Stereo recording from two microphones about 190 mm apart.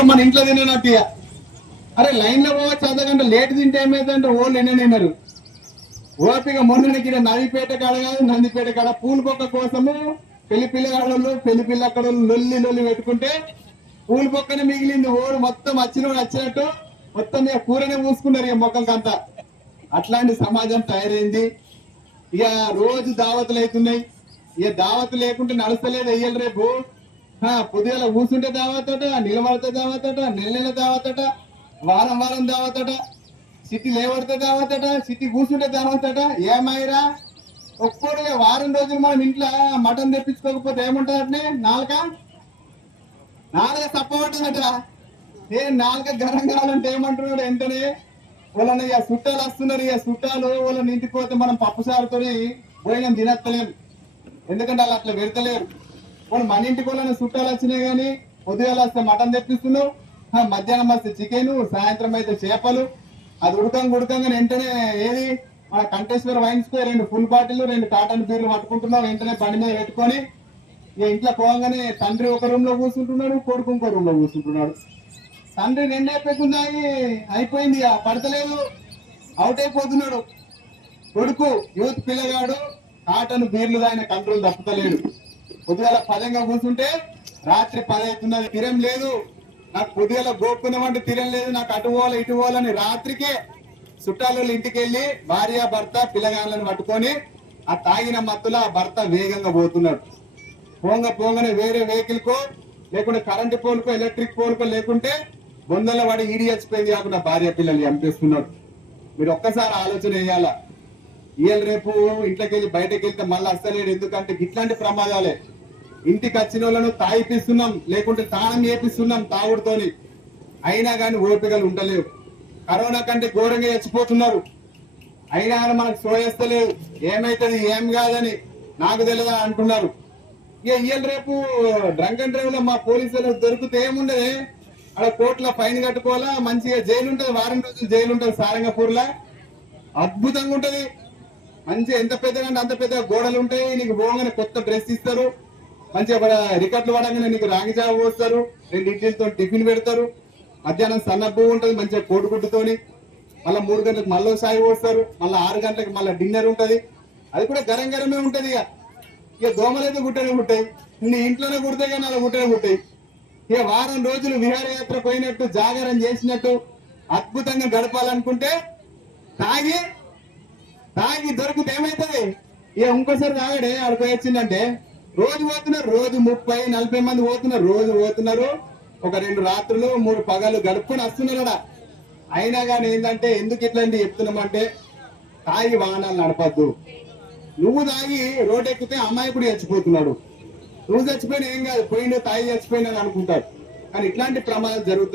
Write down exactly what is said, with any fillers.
మన ఇంట్లో తినట్టు. అరే లైన్ లో పోవచ్చు, అర్ధ గంట లేట్ తింటే ఏమైందంటే ఓళ్ళు ఎన్నైనారు ఓపిక. మొన్నకి నవిపేట కాడ కాదు నందిపేట కాడ పూలు బొక్క కోసము పెళ్లి పిల్లగాడోళ్ళు పెళ్లి పిల్ల అక్కడ లొల్లి లొల్లి పెట్టుకుంటే పూలు బొక్కనే మిగిలింది. ఓడు మొత్తం వచ్చిన వచ్చినట్టు మొత్తం ఇక కూరనే పూసుకున్నారు ఇక మొక్కలకంతా. అట్లాంటి సమాజం తయారైంది. ఇక రోజు దావతులు అవుతున్నాయి. ఇక దావతు లేకుంటే నడుస్తలేదు. వెయ్యాలి రేపు పొద్దుగల కూర్చుంటే దావతట, నిలబడితే దావతట, నెల నెల దావతట, వారం వారం దావతట, సిటీ లేవడితే దావతట, సిటీ కూర్చుంటే దావతట. ఏమైరా ఒక్కడు వారం రోజులు మనం ఇంట్లో మటన్ తెప్పించుకోకపోతే ఏముంటుందటనే నాలుక నాలుక తప్పబట్టిందట. ఏ నాలుక గరం కావాలంటే ఏమంటున్నాడు వెంటనే వాళ్ళని ఇక చుట్టాలు వస్తున్నారు. ఇక చుట్టాలు వాళ్ళని ఇంటికి పోతే మనం పప్పు సారుతో భోజనం తినత్తలేము, ఎందుకంటే వాళ్ళు అట్లా పెడతలేరు. వాళ్ళు మన ఇంటికి వాళ్ళని చుట్టాలు వచ్చినాయి కానీ ఉదయాలు వస్తే మటన్ తెప్పిస్తున్నావు, మధ్యాహ్నం వస్తే చికెన్, సాయంత్రం అయితే చేపలు. అది ఉడకంగా ఉడకంగా వెంటనే ఏది మన కంటేశ్వర వైన్స్ కు రెండు ఫుల్ బాటిల్ రెండు కాటన్ బీర్లు పట్టుకుంటున్నాం. వెంటనే బండి మీద పెట్టుకొని ఇక ఇంట్లో పోగానే తండ్రి ఒక రూమ్ లో కూర్చుంటున్నాడు, కొడుకు ఇంకో రూమ్ లో కూర్చుంటున్నాడు. తండ్రి రెండే పెట్టుకుందాయి అయిపోయింది, పడతలేదు, అవుట్ అయిపోతున్నాడు. కొడుకు యూత్ పిల్లగాడు కాటన్ బీర్లు ఆయన కంట్రోల్ తప్పుతలేడు. పొద్దుగల పదంగా కూర్చుంటే రాత్రి పది అవుతున్నది, తీరం లేదు. నాకు పొద్దుగల గోపుకున్నామంటే తీరం లేదు, నాకు అటు పోవాలి ఇటు పోవాలని రాత్రికే చుట్టాలు ఇంటికి వెళ్ళి భార్య భర్త పిల్లగాళ్ళని పట్టుకొని ఆ తాగిన మత్తులో ఆ భర్త వేగంగా పోతున్నాడు. పోంగ పోంగనే వేరే వెహికల్ కో లేకుంటే కరెంటు పోల్కో ఎలక్ట్రిక్ పోల్కో లేకుంటే బొందల వాడి ఈడి చచ్చిపోయింది కాకుండా భార్య పిల్లలు చంపేస్తున్నాడు. మీరు ఒక్కసారి ఆలోచన వేయాలా. ఇవాళ రేపు ఇంట్లోకి వెళ్ళి బయటకు వెళ్తే మళ్ళీ వస్తలేడు, ఎందుకంటే ఇట్లాంటి ప్రమాదాలే. ఇంటికి వచ్చిన వాళ్ళను తాగిపిస్తున్నాం, లేకుంటే తాళం చేపిస్తున్నాం తాగుడుతోని, అయినా కానీ ఓపికలు ఉండలేవు. కరోనా కంటే ఘోరంగా చచ్చిపోతున్నారు, అయినా కానీ మనకు సోయేస్తలేదు. ఏమైతుంది ఏం కాదని నాకు తెలియదా అంటున్నారు. ఇక ఇవాళ రేపు డ్రంక్ అండ్ డ్రైవ్ లో మా పోలీసులు దొరికితే ఏముండదు, అక్కడ కోర్టులో ఫైన్ కట్టుకోవాలా, మంచిగా జైలు ఉంటుంది, వారం రోజులు జైలు ఉంటుంది. సారంగపూర్ లా అద్భుతంగా ఉంటది, మంచిగా ఎంత పెద్దగా అంటే అంత పెద్ద గోడలు ఉంటాయి. నీకు పోగానే కొత్త డ్రెస్ ఇస్తారు, మంచిగా రికార్డులు పడగానే నీకు రాగి జావ పోస్తారు, రెండు ఇడ్లీలతో టిఫిన్ పెడతారు, మధ్యాహ్నం సన్నబ్బు ఉంటుంది మంచిగా కోడిగుడ్డుతోని, మళ్ళీ మూడు గంటలకు మళ్ళీ సాయి పోస్తారు, మళ్ళీ ఆరు గంటలకు మళ్ళీ డిన్నర్ ఉంటది. అది కూడా గరం గరమే ఉంటది. ఇక ఇక దోమలు అయితే గుట్టనే గుట్టాయి, నీ ఇంట్లోనే కుడతాయి కానీ అలా గుట్టనే గుట్టాయి. ఇక వారం రోజులు విహారయాత్ర పోయినట్టు జాగారం చేసినట్టు అద్భుతంగా గడపాలనుకుంటే తాగి తాగి దొరికితే ఏమైతుంది. ఇక ఇంకోసారి తాగడే ఆడికి వచ్చిందంటే రోజు పోతున్నారు, రోజు ముప్పై నలభై మంది పోతున్నారు, రోజు పోతున్నారు. ఒక రెండు రాత్రులు మూడు పగలు గడుపుకొని వస్తున్నారడా. అయినా కానీ ఏంటంటే ఎందుకు ఇట్లాంటి చెప్తున్నామంటే తాగి వాహనాలు నడపద్దు. నువ్వు తాగి రోడ్ ఎక్కితే అమ్మాయికుడు చచ్చిపోతున్నాడు, నువ్వు చచ్చిపోయినా ఏం కాదు, పోయిండు తాగి చచ్చిపోయినా అనుకుంటారు. కానీ ఇట్లాంటి ప్రమాదాలు జరుగుతున్నాయి.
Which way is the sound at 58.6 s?
35° left (ahead or behind).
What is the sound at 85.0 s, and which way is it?
Speech, 30° right (ahead or behind).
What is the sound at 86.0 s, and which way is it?
Speech, 35° left (ahead or behind).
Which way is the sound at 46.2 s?
25° left (ahead or behind).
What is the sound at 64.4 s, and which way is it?
Speech, 25° left (ahead or behind).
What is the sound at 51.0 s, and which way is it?
A man's voice, 40° left (ahead or behind).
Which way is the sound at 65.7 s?
35° left (ahead or behind).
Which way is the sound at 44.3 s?
25° left (ahead or behind).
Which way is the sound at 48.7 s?
40° left (ahead or behind).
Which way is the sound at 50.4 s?
25° left (ahead or behind).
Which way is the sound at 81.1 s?
35° left (ahead or behind).